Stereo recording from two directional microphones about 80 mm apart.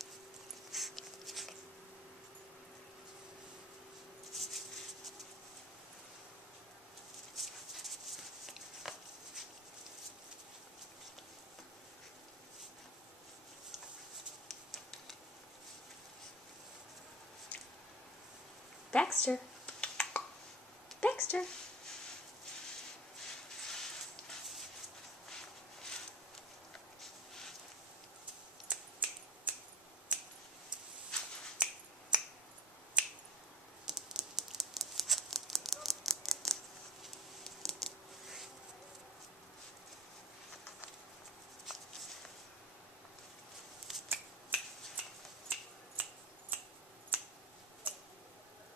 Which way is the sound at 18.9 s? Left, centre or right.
Centre.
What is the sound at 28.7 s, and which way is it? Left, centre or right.
Finger snapping, centre.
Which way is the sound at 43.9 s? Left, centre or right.
Centre.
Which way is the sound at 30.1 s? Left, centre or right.
Centre.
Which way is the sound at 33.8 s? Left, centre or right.
Centre.